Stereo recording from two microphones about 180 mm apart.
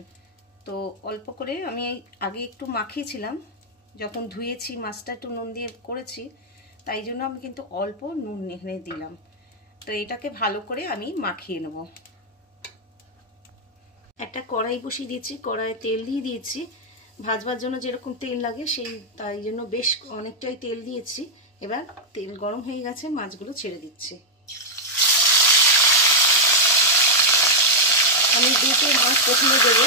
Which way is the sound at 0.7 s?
60° left (ahead or behind).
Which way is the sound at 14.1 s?
45° left (ahead or behind).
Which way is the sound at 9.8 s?
60° left (ahead or behind).